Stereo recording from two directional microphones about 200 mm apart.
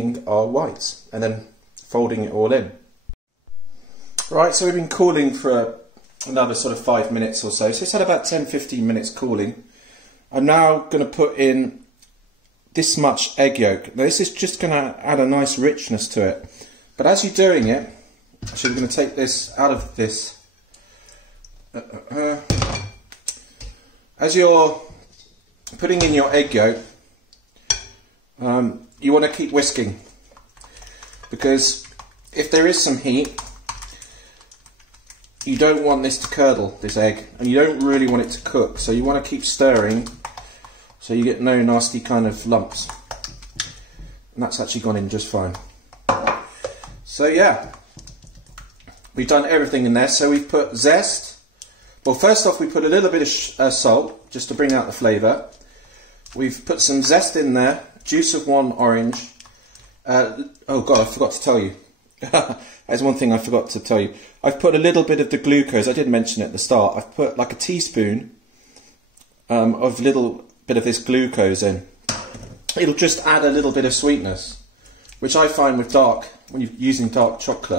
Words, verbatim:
our whites and then folding it all in. Right, so we've been cooling for another sort of five minutes or so. So it's had about ten to fifteen minutes cooling. I'm now going to put in this much egg yolk. Now this is just going to add a nice richness to it. But as you're doing it, actually we're going to take this out of this. Uh, uh, uh. As you're putting in your egg yolk, um, you want to keep whisking, because if there is some heat, you don't want this to curdle, this egg, and you don't really want it to cook, so you want to keep stirring so you get no nasty kind of lumps. And that's actually gone in just fine. So yeah, we've done everything in there. So we've put zest. Well, first off we put a little bit of sh uh, salt just to bring out the flavour. We've put some zest in there, juice of one orange. Uh, oh god, I forgot to tell you. There's one thing I forgot to tell you. I've put a little bit of the glucose, I did mention it at the start. I've put like a teaspoon um, of a little bit of this glucose in. It'll just add a little bit of sweetness, which I find with dark, when you're using dark chocolate,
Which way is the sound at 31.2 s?
55° right (ahead or behind).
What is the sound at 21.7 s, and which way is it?
Speech, 55° right (ahead or behind).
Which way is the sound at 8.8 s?
55° right (ahead or behind).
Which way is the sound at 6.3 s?
30° right (ahead or behind).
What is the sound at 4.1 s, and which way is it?
Speech, 15° right (ahead or behind).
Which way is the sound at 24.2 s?
50° right (ahead or behind).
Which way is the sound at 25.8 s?
55° right (ahead or behind).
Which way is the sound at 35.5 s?
50° right (ahead or behind).